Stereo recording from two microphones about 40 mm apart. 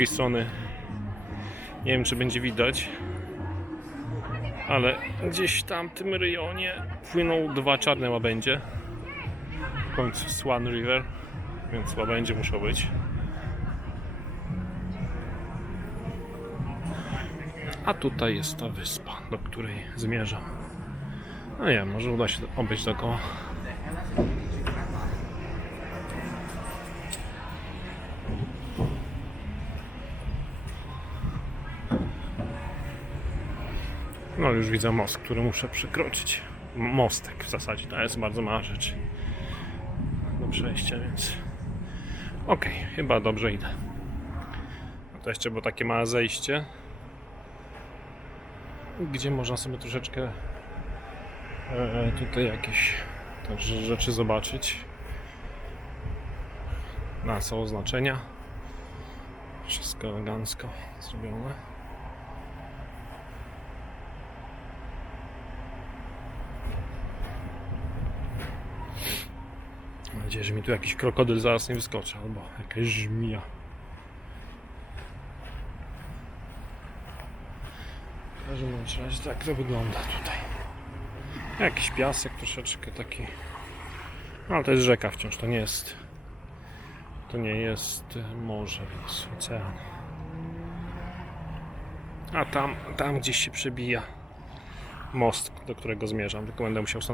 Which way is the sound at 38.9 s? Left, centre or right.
Right.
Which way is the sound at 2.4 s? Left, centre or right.
Right.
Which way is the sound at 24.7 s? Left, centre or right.
Centre.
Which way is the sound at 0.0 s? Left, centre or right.
Right.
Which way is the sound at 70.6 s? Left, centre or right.
Right.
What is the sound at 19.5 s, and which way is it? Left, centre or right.
Speech, right.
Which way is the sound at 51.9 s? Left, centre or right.
Right.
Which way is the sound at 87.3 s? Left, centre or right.
Right.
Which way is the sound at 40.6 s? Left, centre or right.
Right.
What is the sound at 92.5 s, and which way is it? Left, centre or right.
Speech, centre.